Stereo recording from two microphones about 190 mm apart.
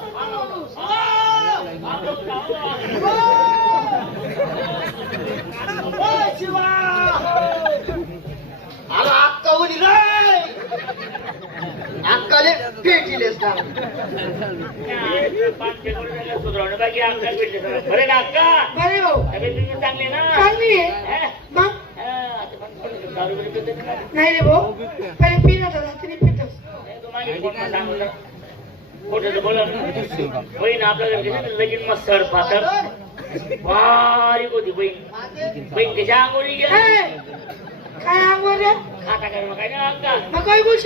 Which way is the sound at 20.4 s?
50° right (ahead or behind).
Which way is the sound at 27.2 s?
50° right (ahead or behind).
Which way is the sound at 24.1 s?
50° right (ahead or behind).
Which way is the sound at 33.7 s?
50° right (ahead or behind).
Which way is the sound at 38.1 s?
50° right (ahead or behind).